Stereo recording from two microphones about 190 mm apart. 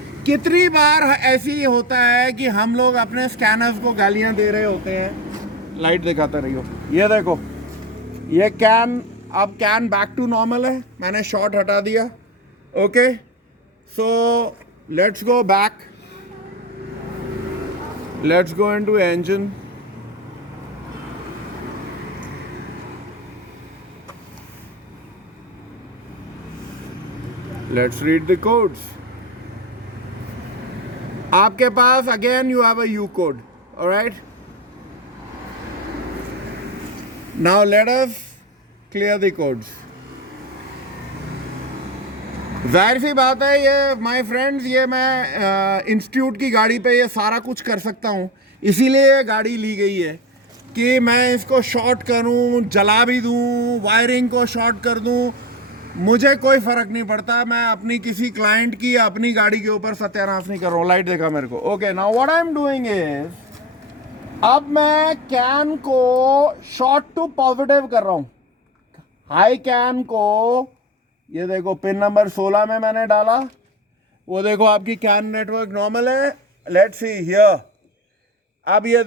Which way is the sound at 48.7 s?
70° right (ahead or behind).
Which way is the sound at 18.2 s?
55° right (ahead or behind).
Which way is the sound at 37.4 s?
50° right (ahead or behind).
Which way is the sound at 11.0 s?
60° right (ahead or behind).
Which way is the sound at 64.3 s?
20° right (ahead or behind).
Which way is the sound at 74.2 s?
25° right (ahead or behind).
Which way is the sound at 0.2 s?
55° right (ahead or behind).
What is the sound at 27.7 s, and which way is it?
Speech, 50° right (ahead or behind).